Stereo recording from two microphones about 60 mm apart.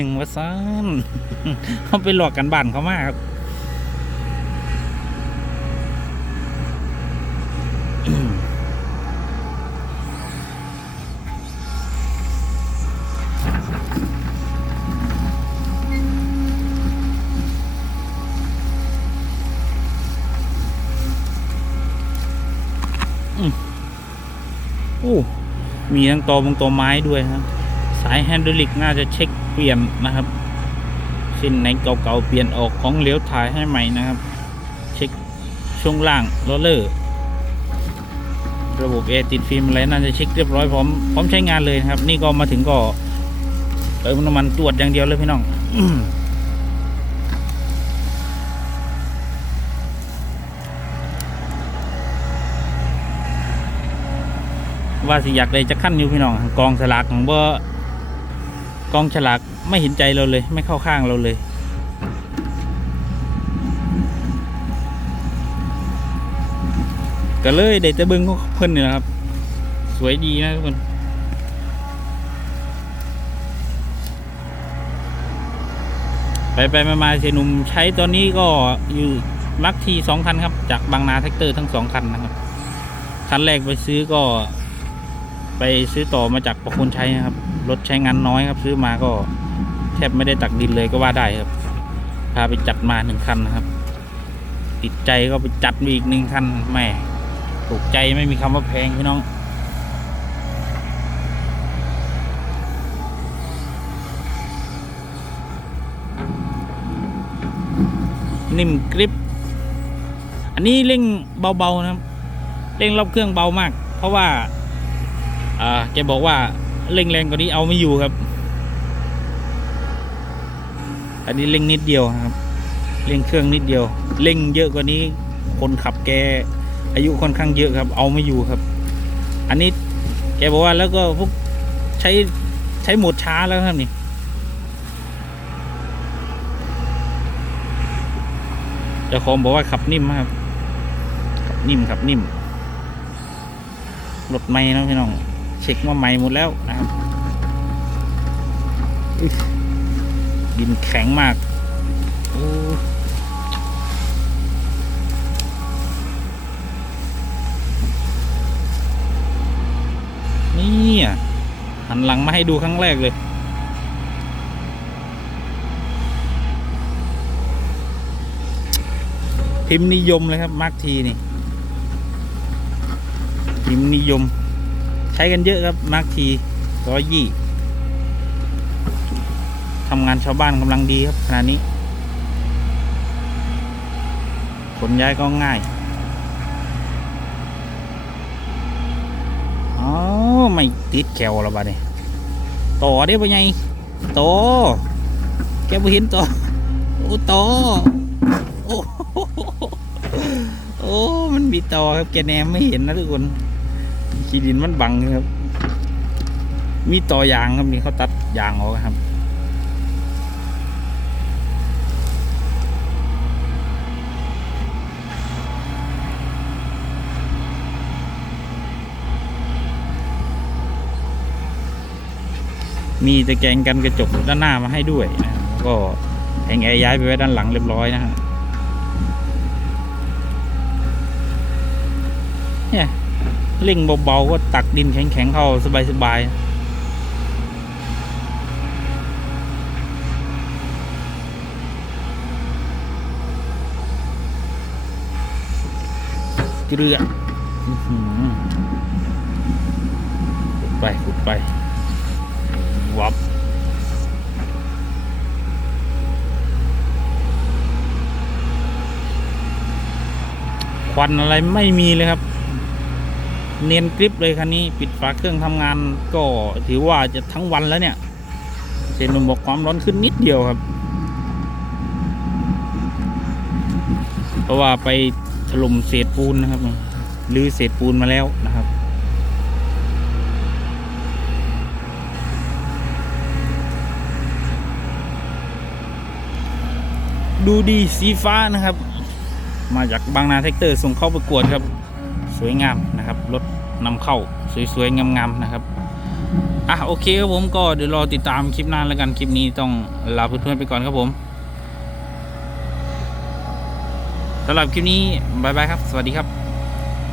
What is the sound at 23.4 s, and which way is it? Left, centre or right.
Music, left.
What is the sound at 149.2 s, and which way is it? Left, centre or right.
Music, left.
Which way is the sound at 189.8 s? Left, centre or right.
Left.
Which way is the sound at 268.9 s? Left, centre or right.
Left.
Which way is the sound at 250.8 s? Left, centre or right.
Left.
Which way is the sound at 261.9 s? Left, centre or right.
Left.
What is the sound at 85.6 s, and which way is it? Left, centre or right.
A man's voice, left.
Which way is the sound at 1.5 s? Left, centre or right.
Centre.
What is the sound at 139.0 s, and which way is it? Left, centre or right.
Speech, left.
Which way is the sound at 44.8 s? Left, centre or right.
Left.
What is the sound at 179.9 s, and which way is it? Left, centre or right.
Speech, left.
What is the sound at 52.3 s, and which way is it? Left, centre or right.
Vehicle, left.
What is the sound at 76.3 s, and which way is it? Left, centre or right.
Vehicle, left.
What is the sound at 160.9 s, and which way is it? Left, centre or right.
Speech, left.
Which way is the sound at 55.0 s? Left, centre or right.
Left.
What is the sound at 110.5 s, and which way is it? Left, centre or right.
Speech, centre.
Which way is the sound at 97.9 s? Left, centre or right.
Centre.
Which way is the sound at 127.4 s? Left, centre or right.
Left.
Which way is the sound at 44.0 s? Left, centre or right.
Right.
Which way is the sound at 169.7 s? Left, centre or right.
Left.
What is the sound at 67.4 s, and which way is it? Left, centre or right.
Speech, left.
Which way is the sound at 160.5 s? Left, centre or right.
Centre.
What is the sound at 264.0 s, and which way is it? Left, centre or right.
Speech, left.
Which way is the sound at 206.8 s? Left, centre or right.
Left.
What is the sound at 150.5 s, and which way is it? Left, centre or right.
Speech, left.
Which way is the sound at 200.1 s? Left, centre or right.
Left.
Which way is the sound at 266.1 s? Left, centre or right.
Left.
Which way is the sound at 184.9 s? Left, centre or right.
Left.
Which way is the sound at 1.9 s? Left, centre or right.
Right.